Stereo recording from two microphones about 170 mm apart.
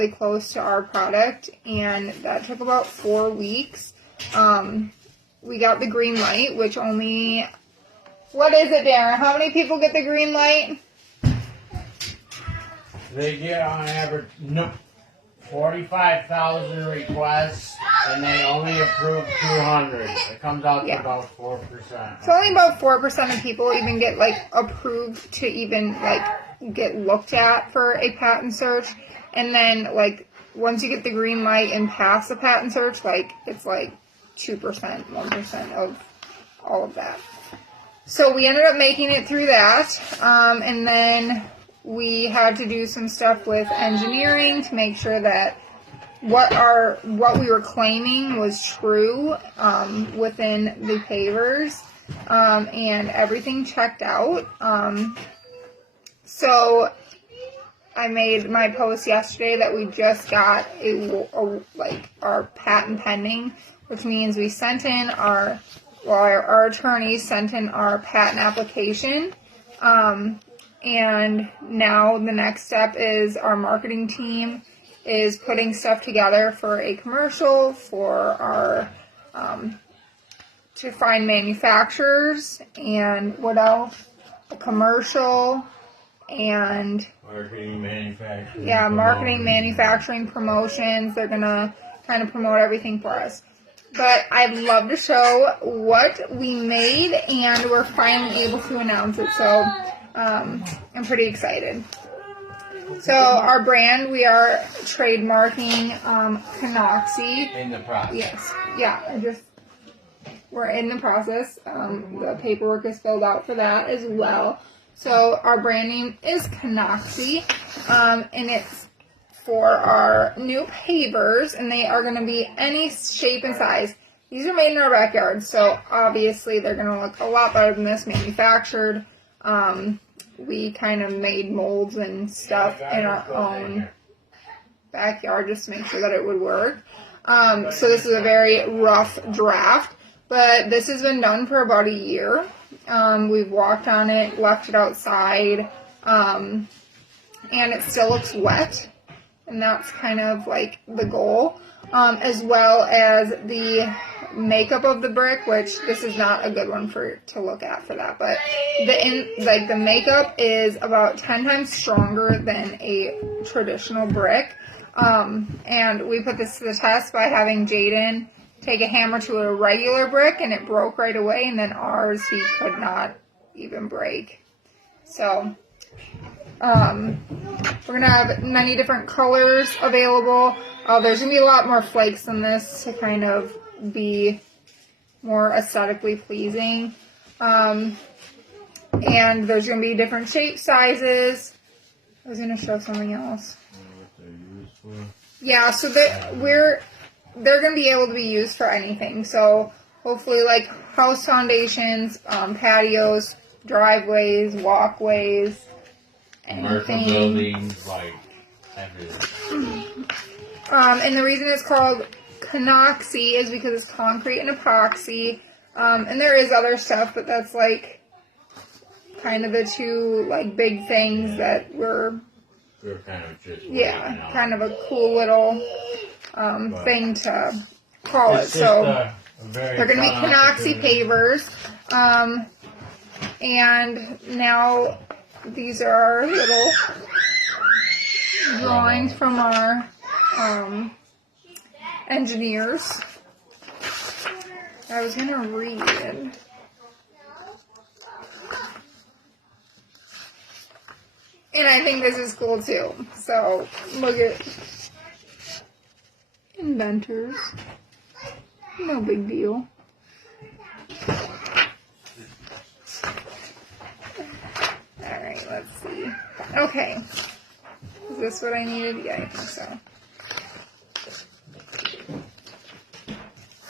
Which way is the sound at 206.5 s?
15° left (ahead or behind).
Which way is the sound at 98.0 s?
25° left (ahead or behind).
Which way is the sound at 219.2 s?
15° left (ahead or behind).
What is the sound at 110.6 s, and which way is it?
Speech, 20° left (ahead or behind).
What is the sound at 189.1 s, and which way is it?
A woman's voice, 15° left (ahead or behind).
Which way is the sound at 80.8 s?
15° left (ahead or behind).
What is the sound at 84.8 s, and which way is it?
A woman's voice, 20° left (ahead or behind).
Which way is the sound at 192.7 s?
15° left (ahead or behind).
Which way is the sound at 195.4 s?
15° left (ahead or behind).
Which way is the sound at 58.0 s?
15° left (ahead or behind).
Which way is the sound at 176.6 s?
15° left (ahead or behind).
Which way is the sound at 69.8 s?
15° left (ahead or behind).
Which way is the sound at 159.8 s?
15° left (ahead or behind).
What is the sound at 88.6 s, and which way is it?
A woman's voice, 15° left (ahead or behind).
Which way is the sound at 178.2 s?
20° left (ahead or behind).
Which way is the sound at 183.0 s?
20° left (ahead or behind).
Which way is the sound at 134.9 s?
15° left (ahead or behind).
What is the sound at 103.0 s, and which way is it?
A woman's voice, 15° left (ahead or behind).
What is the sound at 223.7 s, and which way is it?
Speech, 15° left (ahead or behind).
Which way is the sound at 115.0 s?
25° left (ahead or behind).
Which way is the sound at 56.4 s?
15° left (ahead or behind).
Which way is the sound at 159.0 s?
15° left (ahead or behind).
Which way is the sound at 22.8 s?
20° left (ahead or behind).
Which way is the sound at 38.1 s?
15° left (ahead or behind).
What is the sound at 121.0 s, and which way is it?
Speech, 15° left (ahead or behind).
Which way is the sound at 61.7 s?
15° left (ahead or behind).